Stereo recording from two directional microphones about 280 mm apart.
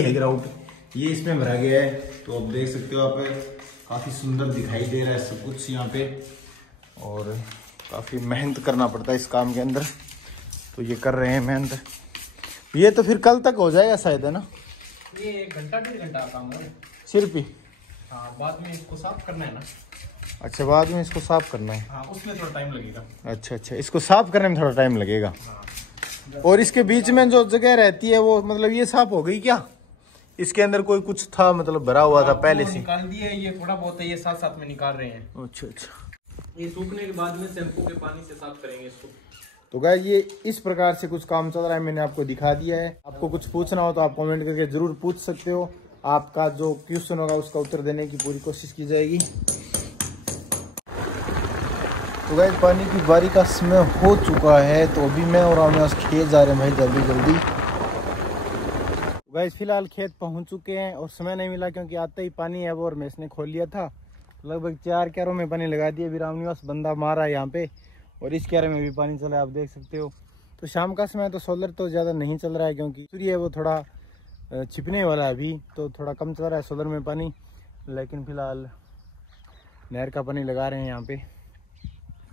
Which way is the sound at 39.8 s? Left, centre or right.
Centre.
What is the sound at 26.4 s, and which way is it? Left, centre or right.
A man's voice, centre.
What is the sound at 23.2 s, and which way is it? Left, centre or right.
A man's voice, centre.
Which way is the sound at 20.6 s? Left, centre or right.
Centre.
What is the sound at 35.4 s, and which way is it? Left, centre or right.
A man's voice, centre.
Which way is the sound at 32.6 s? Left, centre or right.
Left.